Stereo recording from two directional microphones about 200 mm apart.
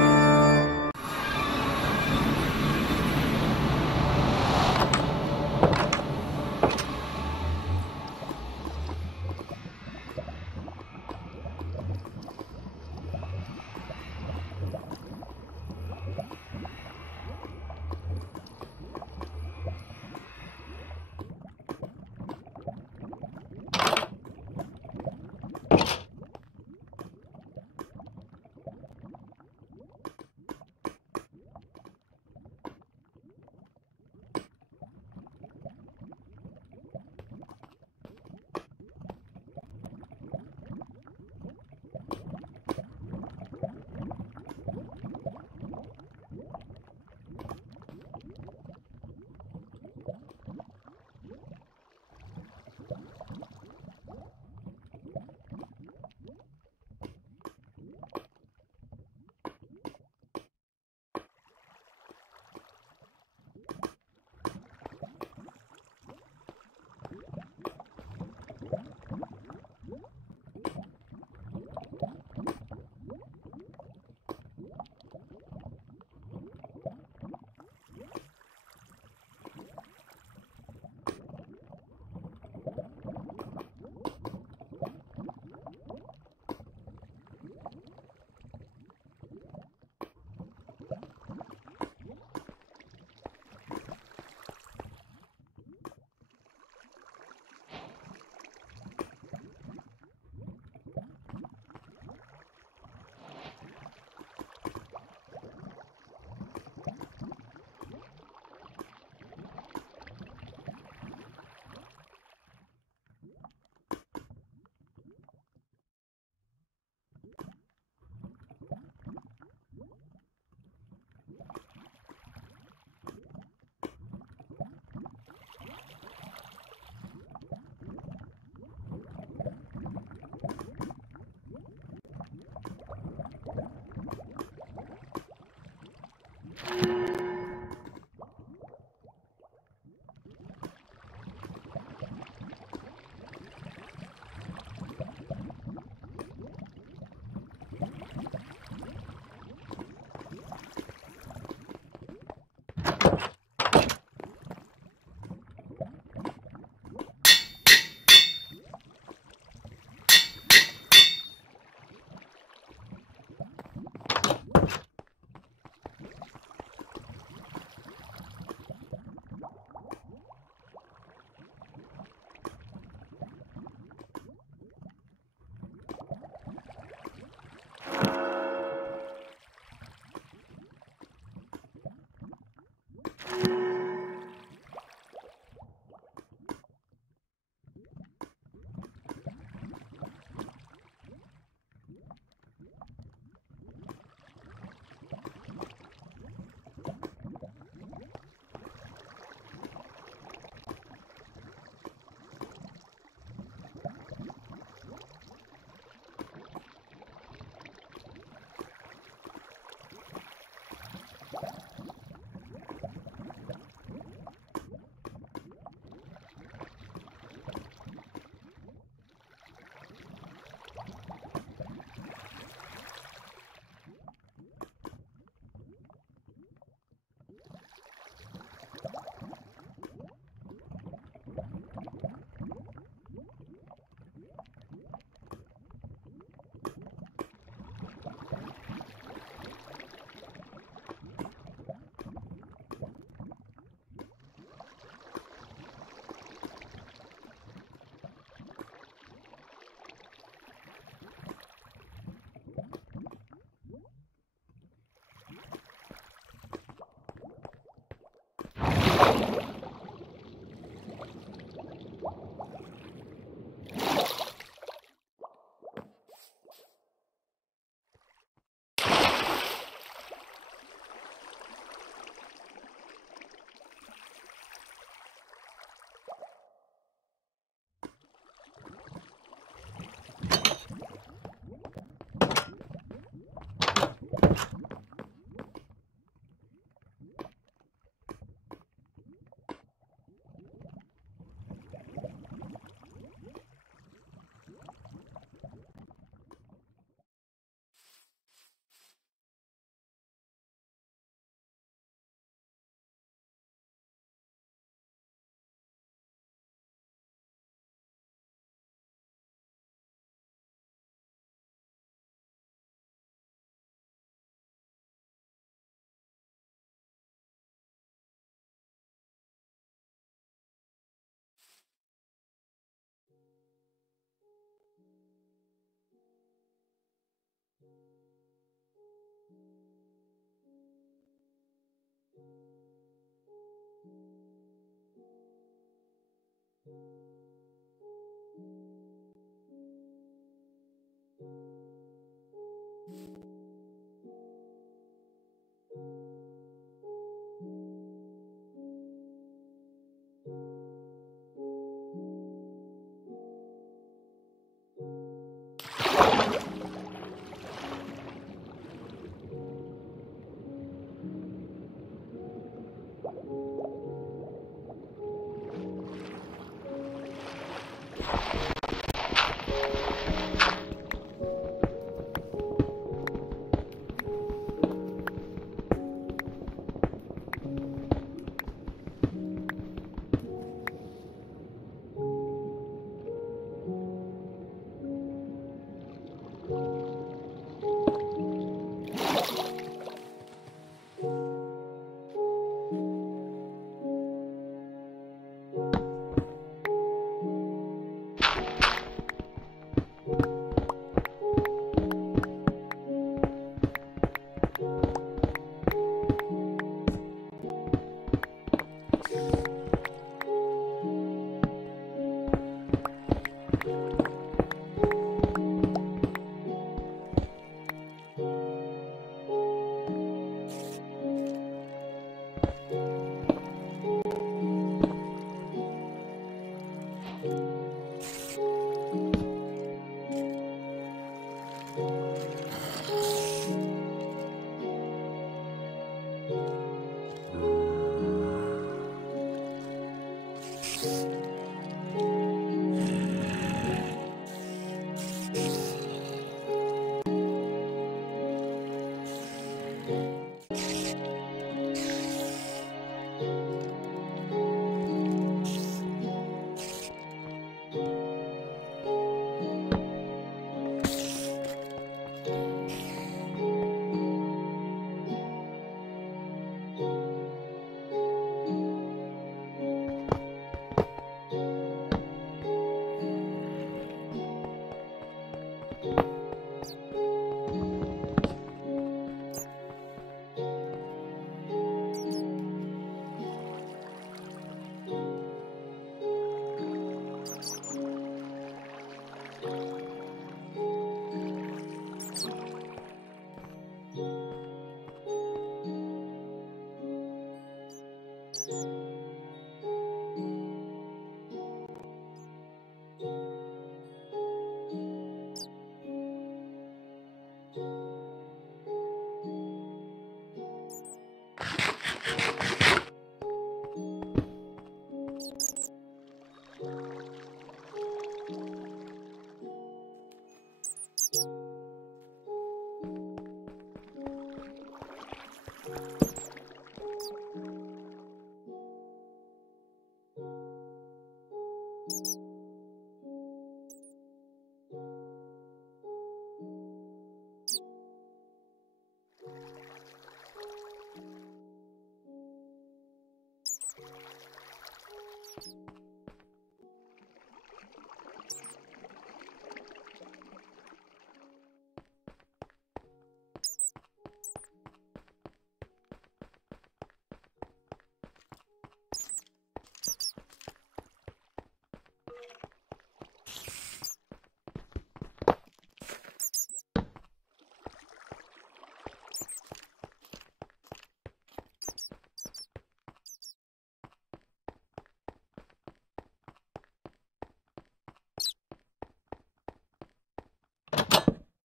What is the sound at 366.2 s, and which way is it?
Music, 25° right (ahead or behind).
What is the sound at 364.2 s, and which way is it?
Music, 30° right (ahead or behind).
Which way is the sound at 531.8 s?
35° left (ahead or behind).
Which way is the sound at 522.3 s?
10° right (ahead or behind).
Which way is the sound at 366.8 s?
Centre (ahead or behind).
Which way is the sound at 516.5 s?
Centre (ahead or behind).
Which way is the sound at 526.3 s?
10° left (ahead or behind).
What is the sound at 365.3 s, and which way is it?
Music, centre (ahead or behind).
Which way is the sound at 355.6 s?
Centre (ahead or behind).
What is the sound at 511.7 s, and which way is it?
Music, centre (ahead or behind).